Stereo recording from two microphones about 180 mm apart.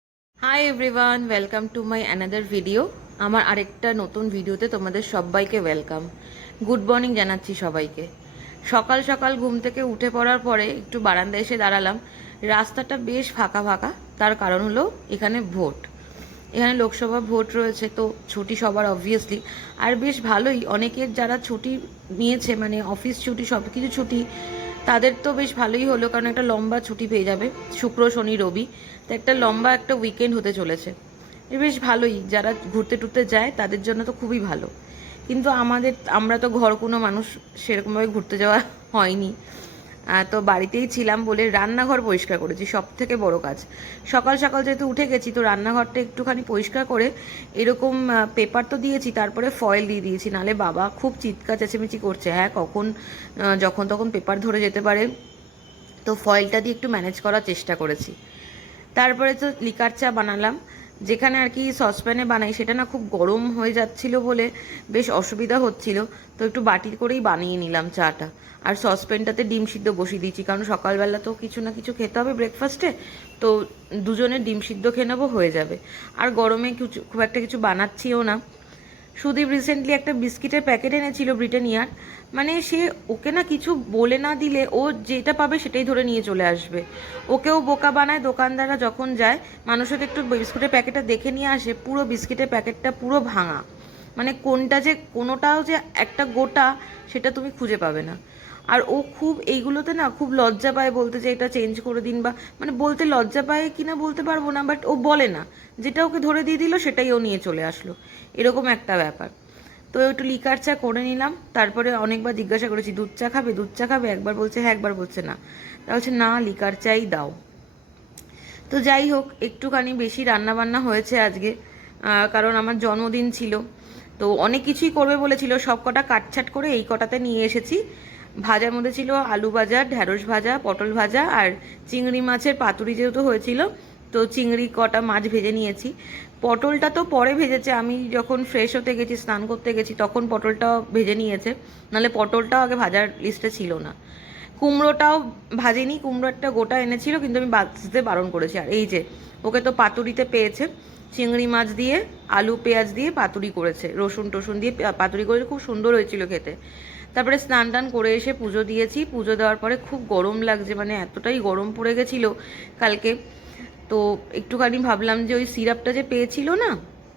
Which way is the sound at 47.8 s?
10° right (ahead or behind).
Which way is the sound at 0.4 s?
30° right (ahead or behind).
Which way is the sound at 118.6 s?
15° right (ahead or behind).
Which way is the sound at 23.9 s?
20° right (ahead or behind).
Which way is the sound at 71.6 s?
10° right (ahead or behind).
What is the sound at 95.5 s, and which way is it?
Speech, 15° right (ahead or behind).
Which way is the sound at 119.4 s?
15° right (ahead or behind).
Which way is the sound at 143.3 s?
15° right (ahead or behind).